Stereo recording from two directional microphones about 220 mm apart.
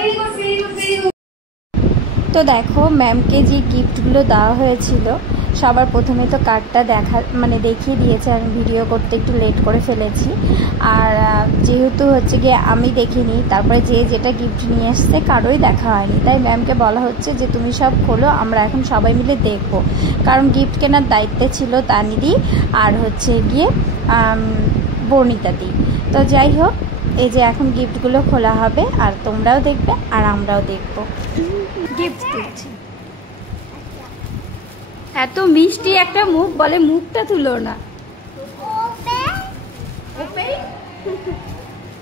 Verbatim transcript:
তো দেখো ম্যামকে যে গিফটগুলো দেওয়া হয়েছিল সবার প্রথমে তো কার্ডটা দেখা মানে দেখিয়ে দিয়েছে, আমি ভিডিও করতে একটু লেট করে ফেলেছি। আর যেহেতু হচ্ছে গিয়ে আমি দেখিনি, তারপরে যে যেটা গিফট নিয়ে এসছে কারোই দেখা হয়নি, তাই ম্যামকে বলা হচ্ছে যে তুমি সব খোলো, আমরা এখন সবাই মিলে দেখব। কারণ গিফট কেনার দায়িত্বে ছিল তানিদি আর হচ্ছে গিয়ে বর্ণিতাদি। তো যাই হোক, এই যে এখন গিফটগুলো খোলা হবে আর তোমরাও দেখবে আর আমরাও দেখব। গিফট দিচ্ছি, এত মিষ্টি একটা মুখ, বলে মুখটা তুলো না।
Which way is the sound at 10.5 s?
20° right (ahead or behind).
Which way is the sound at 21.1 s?
20° right (ahead or behind).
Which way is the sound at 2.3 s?
25° right (ahead or behind).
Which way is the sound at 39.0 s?
5° left (ahead or behind).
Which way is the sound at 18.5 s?
20° right (ahead or behind).